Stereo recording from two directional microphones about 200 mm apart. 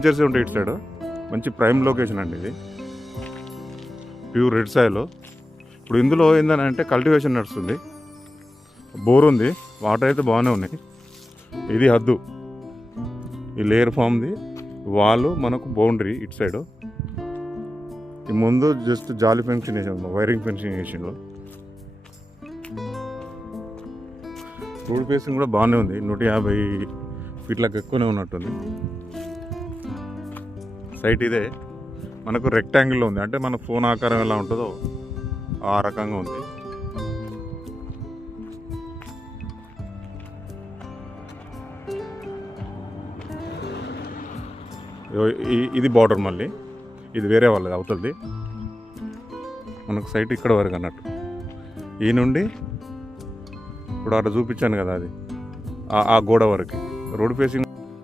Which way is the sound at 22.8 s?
Centre (ahead or behind).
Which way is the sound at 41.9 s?
Centre (ahead or behind).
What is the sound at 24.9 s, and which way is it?
Speech, 20° right (ahead or behind).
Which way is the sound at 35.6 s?
Centre (ahead or behind).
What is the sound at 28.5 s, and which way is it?
Music, centre (ahead or behind).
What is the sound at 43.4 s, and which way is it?
Music, 55° left (ahead or behind).